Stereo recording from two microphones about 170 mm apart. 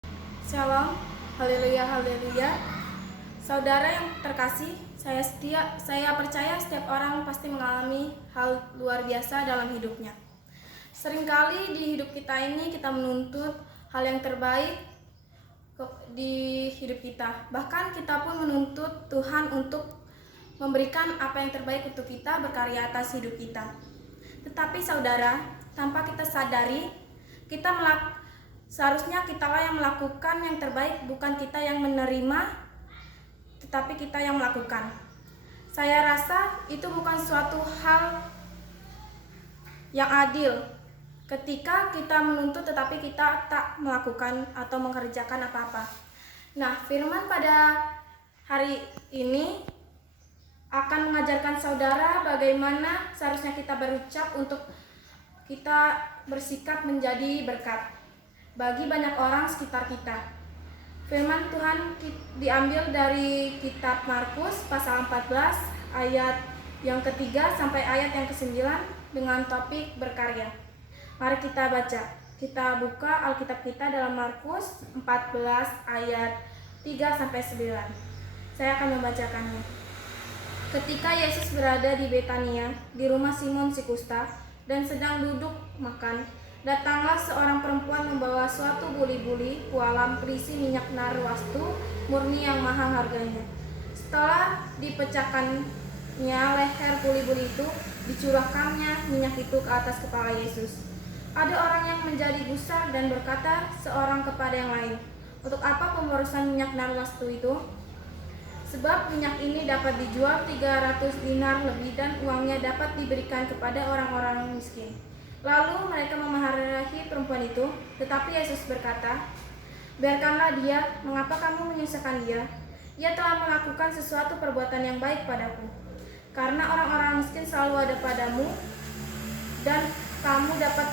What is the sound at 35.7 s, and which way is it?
A woman's voice, 15° left (ahead or behind).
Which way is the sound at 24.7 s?
15° left (ahead or behind).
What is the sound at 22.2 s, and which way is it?
A woman's voice, 15° left (ahead or behind).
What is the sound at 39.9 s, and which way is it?
A woman's voice, 15° left (ahead or behind).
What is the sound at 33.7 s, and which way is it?
A woman's voice, 15° left (ahead or behind).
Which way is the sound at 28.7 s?
15° left (ahead or behind).